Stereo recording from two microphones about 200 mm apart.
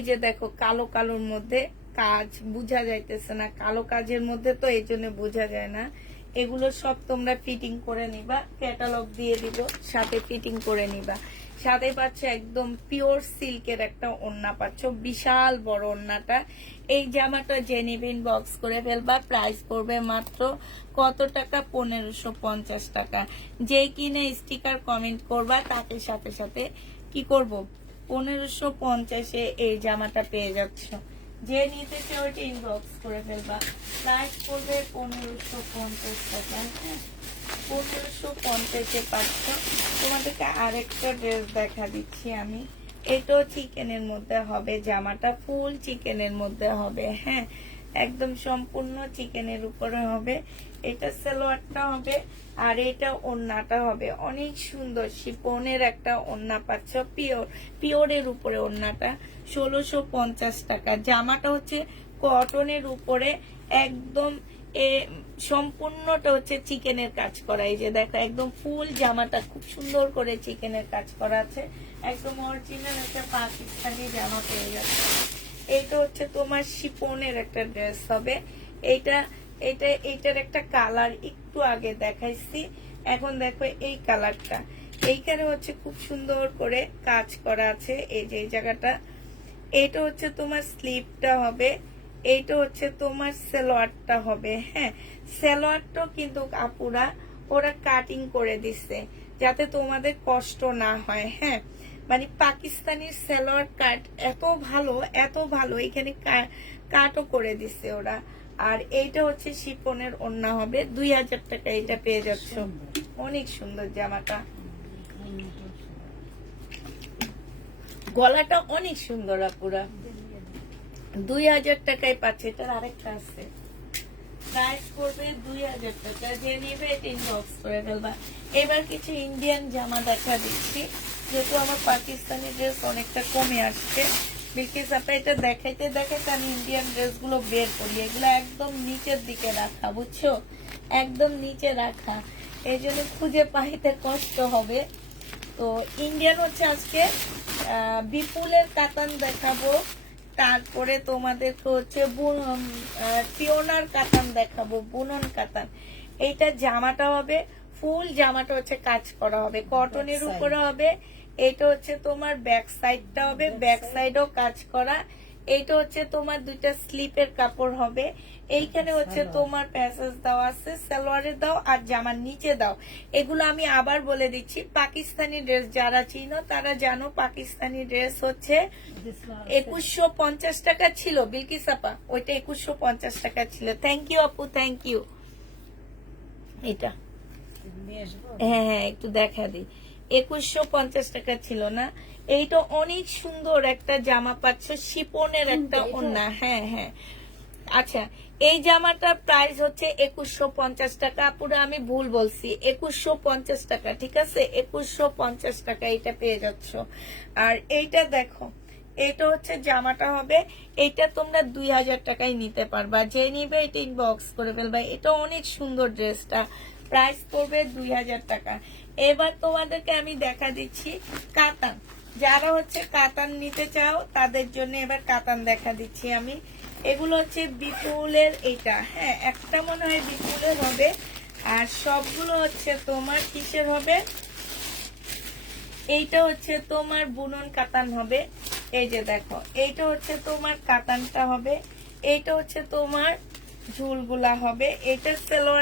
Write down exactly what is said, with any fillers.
যে দেখো কালো কালোর মধ্যে কাজ বোঝা যাইতেছে না, কালো কাজের মধ্যে তো এই জন্য বোঝা যায় না। এগুলো সব তোমরা ফিটিং করে নিবা, ক্যাটালগ দিয়ে দিব, সাথে ফিটিং করে নিবা। সাথে পাচ্ছ একদম পিওর সিল্কের একটা ওড়না পাচ্ছ, বিশাল বড় ওড়নাটা। এই জামাটা জেনিভিন বক্স করে ফেলবা, প্রাইস পড়বে মাত্র কত টাকা? পনেরোশো পঞ্চাশ টাকা। যে কিনে স্টিকার কমেন্ট করবা তাকে সাথে সাথে কি করব, পনেরোশো পঞ্চাশে এই জামাটা পেয়ে যাচ্ছ। যে নিতে চাও ওইটা ইনবক্স করে ফেলবা, প্রাইস পড়বে পনেরোশো পঞ্চাশ টাকা। হ্যাঁ, পনেরোশো পঞ্চাশে পাচ্ছ। তোমাদেরকে আরেকটা ড্রেস দেখা দিচ্ছি আমি, এটাও চিকেনের মধ্যে হবে, জামাটা ফুল চিকেনের মধ্যে হবে। হ্যাঁ, একদম সম্পূর্ণ চিকেনের উপরে হবে। এটা সালোয়ারটা হবে আর এটা ওড়নাটা হবে অনেক সুন্দর শিফনের একটা ওড়না পাচ্ছ, পিওর পিওরের উপরে ওড়নাটা ষোলোশো পঞ্চাশ টাকা। জামাটা হচ্ছে কটনের উপরে একদম এ সম্পূর্ণটা হচ্ছে চিকেনের কাজ করা। এই যে দেখো একদম ফুল জামাটা খুব সুন্দর করে চিকেনের কাজ করা আছে, একদম অরিজিনাল একটা পাকিস্তানি জামা পেয়ে যাচ্ছে। এইটা হচ্ছে তোমার শিফনের একটা ড্রেস হবে। এইটা এটা এইটার একটা কালার একটু আগে দেখাইছি, এখন দেখো এই কালারটা। এইখানে হচ্ছে খুব সুন্দর করে কাজ করা আছে, এই যে এই জায়গাটা। এইটা হচ্ছে তোমার স্লিভটা হবে, এইটা হচ্ছে তোমার সালোয়ারটা হবে। হ্যাঁ, সালোয়ারটাও কিন্তু আপুরা ওরা কাটিং করে দিচ্ছে যাতে তোমাদের কষ্ট না হয়। হ্যাঁ, মানে পাকিস্তানির সালোয়ার কাট এত ভালো এত ভালো, এখানে কাটও করে দিচ্ছে ওরা। আর এইটা হচ্ছে শিফনের ওড়না হবে, দুই হাজার টাকা এটা পেয়ে যাচ্ছ। অনেক সুন্দর জামাটা, গলাটা অনেক সুন্দর আপুরা, দুই হাজার টাকায় পাচ্ছে। এটার আরেকটা আছে, প্রাইস করবে দুই হাজার টাকা। যে নিবে এটা ইনবক্স করে ফেলবা। এবার কিছু ইন্ডিয়ান জামা দেখা দিচ্ছি, যেহেতু আমার পাকিস্তানি ড্রেস অনেকটা কমে আসছে। বিলকিস আপা এটা দেখাইতে দেখাইতে আমি ইন্ডিয়ান ড্রেস গুলো বের করি, এগুলো একদম নিচের দিকে রাখা, বুঝছো, একদম নিচে রাখা, এই জন্য খুঁজে পাইতে কষ্ট হবে। তো ইন্ডিয়ান হচ্ছে আজকে বিপুলের কাতান দেখাবো, তারপরে তোমাদেরকে হচ্ছে পিওনার কাতান দেখাবো, বুনন কাতান। এইটা জামাটা হবে ফুল, জামাটা হচ্ছে কাজ করা হবে, কটনের উপরে হবে। এইটা হচ্ছে তোমার ব্যাক সাইডটা হবে, ব্যাক সাইডও কাজ করা। এইটা হচ্ছে তোমার দুইটা স্লিপের কাপড় হবে। এইখানে হচ্ছে তোমার প্যাসেজ দাও আছে, সালোয়ারের দাও আর জামার নিচে দাও। এগুলো আমি আবার বলে দিচ্ছি, পাকিস্তানি ড্রেস যারা চিনো তারা জানো, পাকিস্তানি ড্রেস হচ্ছে একুশশো পঞ্চাশ টাকা ছিল। বিলকিস আপা ওইটা একুশশো পঞ্চাশ টাকা ছিল। থ্যাংক ইউ আপু, থ্যাংক ইউ। এটা হ্যাঁ হ্যাঁ একটু দেখা দিই, একুশশো পঞ্চাশ টাকা ছিল না। এইটা অনেক সুন্দর একটা জামা পাচ্ছ, শিফনের একটা ওড়না। হ্যাঁ হ্যাঁ আচ্ছা, এই জামাটার প্রাইস হচ্ছে একুশশো পঞ্চাশ টাকা। পুরো আমি ভুল বলছি, একুশশো পঞ্চাশ টাকা, ঠিক আছে, একুশশো পঞ্চাশ টাকা এটা পেয়ে যাচ্ছ। আর এইটা দেখো, এটা হচ্ছে জামাটা হবে, এটা তোমরা দুই হাজার টাকায় নিতে পারবা। যে নিবে এটা ইনবক্স করে ফেলবা। এটা অনেক সুন্দর ড্রেসটা, প্রাইস পড়বে দুই হাজার টাকা। এবার তোমাদেরকে আমি দেখা দিচ্ছি কাতান, যারা হচ্ছে কাতান নিতে চাও তাদের জন্য এবার কাতান দেখা দিচ্ছি আমি। এগুলো হচ্ছে বিপুলের, এটা হ্যাঁ একটা মনে হয় বিপুলের হবে, আর সবগুলো হচ্ছে তোমার কিসের হবে, এইটা হচ্ছে তোমার বুনন কাতান হবে। এই যে দেখো, এইটা হচ্ছে তোমার কাতানটা হবে, এইটা হচ্ছে তোমার ঝুলগুলা হবে। এটা সালোয়ার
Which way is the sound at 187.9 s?
30° left (ahead or behind).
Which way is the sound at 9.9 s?
40° left (ahead or behind).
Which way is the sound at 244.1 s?
40° left (ahead or behind).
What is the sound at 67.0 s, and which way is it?
A woman's voice, 30° left (ahead or behind).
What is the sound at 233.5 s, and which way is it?
Speech, 35° left (ahead or behind).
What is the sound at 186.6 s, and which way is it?
Speech, 30° left (ahead or behind).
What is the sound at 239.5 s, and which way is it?
Speech, 40° left (ahead or behind).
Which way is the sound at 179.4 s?
40° left (ahead or behind).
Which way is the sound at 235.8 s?
35° left (ahead or behind).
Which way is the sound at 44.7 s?
35° left (ahead or behind).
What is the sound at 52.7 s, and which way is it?
Speech, 40° left (ahead or behind).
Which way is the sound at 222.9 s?
35° left (ahead or behind).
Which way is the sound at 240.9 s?
40° left (ahead or behind).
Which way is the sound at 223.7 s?
30° left (ahead or behind).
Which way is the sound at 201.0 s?
35° left (ahead or behind).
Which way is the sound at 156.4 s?
40° left (ahead or behind).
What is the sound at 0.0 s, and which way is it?
A woman's voice, 40° left (ahead or behind).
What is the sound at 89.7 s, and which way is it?
A woman's voice, 40° left (ahead or behind).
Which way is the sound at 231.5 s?
35° left (ahead or behind).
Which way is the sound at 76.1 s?
40° left (ahead or behind).